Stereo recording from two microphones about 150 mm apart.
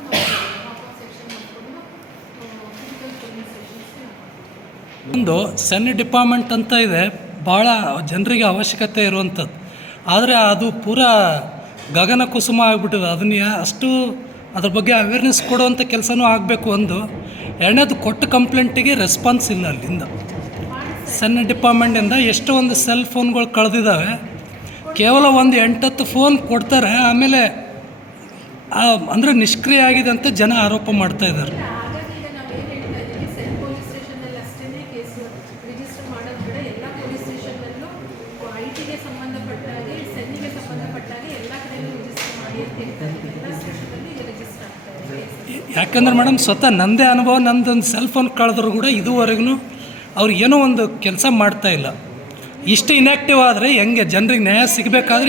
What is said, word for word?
ಒಂದು ಸನ್ನಿ ಡಿಪಾರ್ಟ್ಮೆಂಟ್ ಅಂತ ಇದೆ, ಭಾಳ ಜನರಿಗೆ ಅವಶ್ಯಕತೆ ಇರುವಂಥದ್ದು. ಆದರೆ ಅದು ಪೂರಾ ಗಗನ ಕುಸುಮ ಆಗಿಬಿಟ್ಟಿದೆ. ಅದನ್ನು ಅಷ್ಟು ಅದ್ರ ಬಗ್ಗೆ ಅವೇರ್ನೆಸ್ ಕೊಡುವಂಥ ಕೆಲಸನೂ ಆಗಬೇಕು. ಒಂದು ಎರಡನೇದು, ಕೊಟ್ಟ ಕಂಪ್ಲೇಂಟಿಗೆ ರೆಸ್ಪಾನ್ಸ್ ಇಲ್ಲ ಅಲ್ಲಿಂದ. ಸನ್ನಿ ಡಿಪಾರ್ಟ್ಮೆಂಟಿಂದ ಎಷ್ಟೋ ಒಂದು ಸೆಲ್ ಫೋನ್ಗಳು ಕಳೆದಿದ್ದಾವೆ. ಕೇವಲ ಒಂದು ಎಂಟತ್ತು ಫೋನ್ ಕೊಡ್ತಾರೆ, ಆಮೇಲೆ ಅಂದರೆ ನಿಷ್ಕ್ರಿಯ ಆಗಿದೆ ಅಂತ ಜನ ಆರೋಪ ಮಾಡ್ತಾಯಿದ್ದಾರೆ. ಯಾಕಂದ್ರೆ ಮೇಡಮ್, ಸ್ವತಃ ನನ್ನದೇ ಅನುಭವ, ನಂದೊಂದು ಸೆಲ್ ಫೋನ್ ಕಳೆದ್ರು ಕೂಡ ಇದುವರೆಗೂ ಅವ್ರು ಏನೋ ಒಂದು ಕೆಲಸ ಮಾಡ್ತಾಯಿಲ್ಲ. ಇಷ್ಟು ಇನ್ಯಾಕ್ಟಿವ್ ಆದರೆ ಹೆಂಗೆ ಜನರಿಗೆ ನ್ಯಾಯ ಸಿಗಬೇಕಾದ್ರೆ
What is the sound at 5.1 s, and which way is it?
A man's voice, 35° left (ahead or behind).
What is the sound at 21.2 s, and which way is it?
A man's voice, 45° left (ahead or behind).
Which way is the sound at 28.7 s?
55° left (ahead or behind).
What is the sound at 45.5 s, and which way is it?
A man's voice, 50° left (ahead or behind).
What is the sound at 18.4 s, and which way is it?
A man's voice, 50° left (ahead or behind).